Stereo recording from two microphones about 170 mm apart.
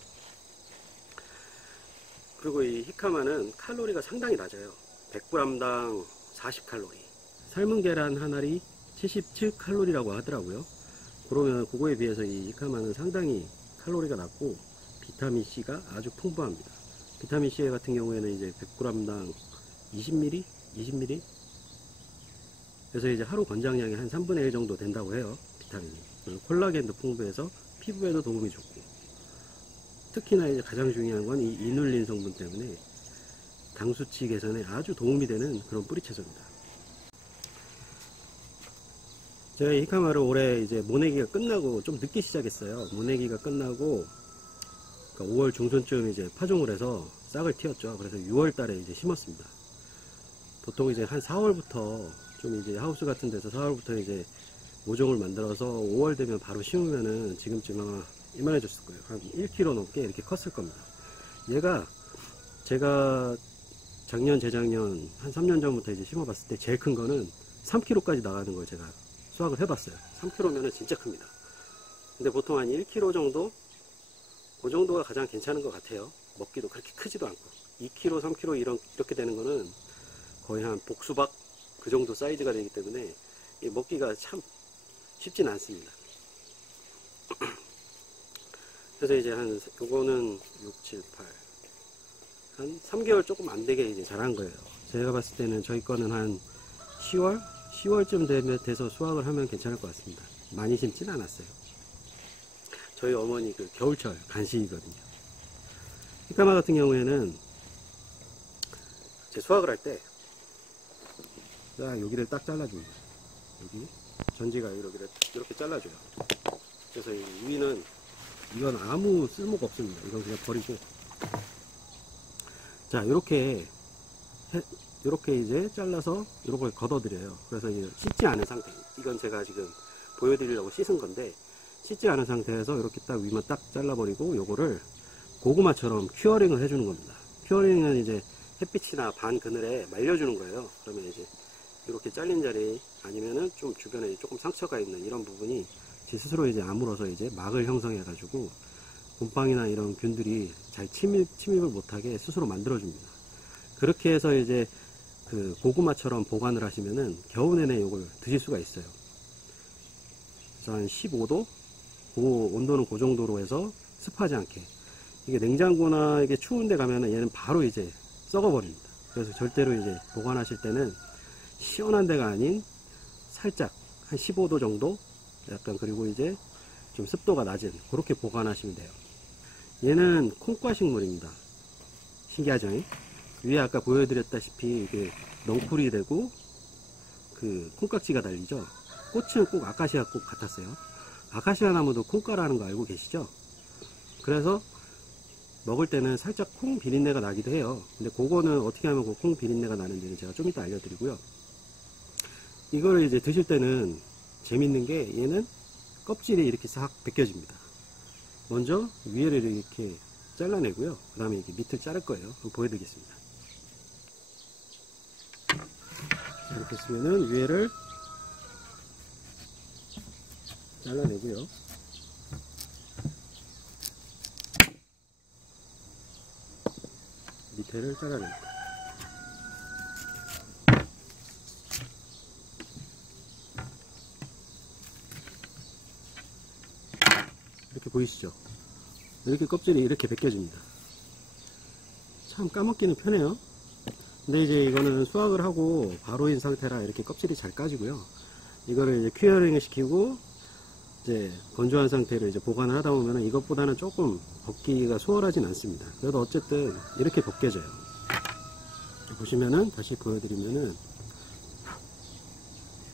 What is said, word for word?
그리고 이 히카마는 칼로리가 상당히 낮아요. 백 그램당 사십 칼로리. 삶은 계란 한 알이 칠십칠 칼로리라고 하더라고요. 그러면 그거에 비해서 이 히카마는 상당히 칼로리가 낮고 비타민C가 아주 풍부합니다. 비타민C 같은 경우에는 이제 백 그램당 이십 밀리리터? 이십 밀리리터? 그래서 이제 하루 권장량이 한 삼분의 일 정도 된다고 해요. 비타민이. 콜라겐도 풍부해서 피부에도 도움이 좋고, 특히나 이제 가장 중요한 건 이 이눌린 성분 때문에 당수치 개선에 아주 도움이 되는 그런 뿌리채소입니다. 제가 이 히카마를 올해 이제 모내기가 끝나고 좀 늦게 시작했어요. 모내기가 끝나고 그러니까 오월 중순쯤 이제 파종을 해서 싹을 틔웠죠. 그래서 유월 달에 이제 심었습니다. 보통 이제 한 사월부터 좀 이제 하우스 같은 데서 사월부터 이제 모종을 만들어서 오월 되면 바로 심으면은 지금쯤 아마 이만해졌을 거예요. 한 일 킬로그램 넘게 이렇게 컸을 겁니다. 얘가 제가 작년, 재작년 한 삼 년 전부터 이제 심어봤을 때 제일 큰 거는 삼 킬로그램까지 나가는 걸 제가 수확을 해봤어요. 삼 킬로그램면은 진짜 큽니다. 근데 보통 한 일 킬로그램 정도? 그 정도가 가장 괜찮은 것 같아요. 먹기도 그렇게 크지도 않고. 이 킬로그램, 삼 킬로그램 이런, 이렇게 되는 거는 거의 한 복수박 그 정도 사이즈가 되기 때문에 먹기가 참 쉽진 않습니다. 그래서 이제 한 요거는 육, 칠, 팔 한 삼 개월 조금 안 되게 이제 자란 거예요. 제가 봤을 때는 저희 거는 한 시월? 시월쯤 되면 돼서 수확을 하면 괜찮을 것 같습니다. 많이 심진 않았어요. 저희 어머니 그 겨울철 간식이거든요. 히카마 같은 경우에는 제 수확을 할 때 딱 여기를 딱 잘라줍니다. 여기 전지가 이렇게, 이렇게 잘라줘요. 그래서 이 위는 이건 아무 쓸모가 없습니다. 이건 그냥 버리고, 자 이렇게 이렇게 이제 잘라서 이렇게 걷어드려요. 그래서 이제 씻지 않은 상태, 이건 제가 지금 보여드리려고 씻은 건데, 씻지 않은 상태에서 이렇게 딱 위만 딱 잘라버리고 요거를 고구마처럼 큐어링을 해주는 겁니다. 큐어링은 이제 햇빛이나 반 그늘에 말려주는 거예요. 그러면 이제 이렇게 잘린 자리 아니면은 좀 주변에 조금 상처가 있는 이런 부분이 제 스스로 이제 아물어서 이제 막을 형성해 가지고 곰팡이나 이런 균들이 잘 침입, 침입을 못하게 스스로 만들어 줍니다. 그렇게 해서 이제 그 고구마처럼 보관을 하시면은 겨우 내내 이걸 드실 수가 있어요. 그래서 한 십오 도? 그 온도는 그 정도로 해서 습하지 않게. 이게 냉장고나 이게 추운 데 가면은 얘는 바로 이제 썩어버립니다. 그래서 절대로 이제 보관하실 때는 시원한 데가 아닌 살짝 한 십오 도 정도? 약간, 그리고 이제 좀 습도가 낮은 그렇게 보관하시면 돼요. 얘는 콩과 식물입니다. 신기하죠? 위에 아까 보여드렸다시피 이게 넝쿨이 되고 그 콩깍지가 달리죠. 꽃은 꼭 아카시아 꽃 같았어요. 아카시아 나무도 콩가라는 거 알고 계시죠? 그래서 먹을 때는 살짝 콩 비린내가 나기도 해요. 근데 그거는 어떻게 하면 그 콩 비린내가 나는지는 제가 좀 이따 알려드리고요. 이거를 이제 드실 때는 재밌는 게 얘는 껍질이 이렇게 싹 벗겨집니다. 먼저 위에를 이렇게 잘라내고요. 그 다음에 이렇게 밑을 자를 거예요. 그럼 보여드리겠습니다. 이렇게 쓰면은 위에를 잘라내고요. 밑에를 잘라냅니다. 이렇게 보이시죠? 이렇게 껍질이 이렇게 벗겨집니다. 참 까먹기는 편해요. 근데 이제 이거는 수확을 하고 바로인 상태라 이렇게 껍질이 잘 까지고요. 이거를 이제 큐어링을 시키고 이제 건조한 상태로 이제 보관을 하다 보면 이것보다는 조금 벗기가 수월하진 않습니다. 그래도 어쨌든 이렇게 벗겨져요. 보시면은 다시 보여드리면은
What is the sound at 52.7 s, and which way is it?
Speech, 15° left (ahead or behind).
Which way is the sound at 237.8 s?
20° left (ahead or behind).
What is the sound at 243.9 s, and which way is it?
Cricket, 40° left (ahead or behind).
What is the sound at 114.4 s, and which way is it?
Cricket, 20° left (ahead or behind).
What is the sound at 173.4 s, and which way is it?
Cricket, 15° left (ahead or behind).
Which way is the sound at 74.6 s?
15° left (ahead or behind).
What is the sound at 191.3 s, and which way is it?
Cricket, 15° left (ahead or behind).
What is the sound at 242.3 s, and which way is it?
Speech, 20° left (ahead or behind).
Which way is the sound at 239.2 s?
20° left (ahead or behind).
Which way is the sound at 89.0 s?
15° left (ahead or behind).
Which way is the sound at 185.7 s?
15° left (ahead or behind).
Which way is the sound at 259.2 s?
25° left (ahead or behind).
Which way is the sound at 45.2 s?
15° left (ahead or behind).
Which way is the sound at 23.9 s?
10° left (ahead or behind).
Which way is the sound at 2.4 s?
10° left (ahead or behind).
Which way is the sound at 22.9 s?
10° left (ahead or behind).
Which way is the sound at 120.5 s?
20° left (ahead or behind).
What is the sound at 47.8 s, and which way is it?
Speech, 15° left (ahead or behind).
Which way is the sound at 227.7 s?
20° left (ahead or behind).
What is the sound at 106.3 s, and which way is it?
Speech, 15° left (ahead or behind).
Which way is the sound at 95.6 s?
10° left (ahead or behind).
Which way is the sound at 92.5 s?
15° left (ahead or behind).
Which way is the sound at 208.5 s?
15° left (ahead or behind).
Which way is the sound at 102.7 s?
15° left (ahead or behind).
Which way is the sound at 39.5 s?
15° left (ahead or behind).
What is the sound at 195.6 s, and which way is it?
Cricket, 15° left (ahead or behind).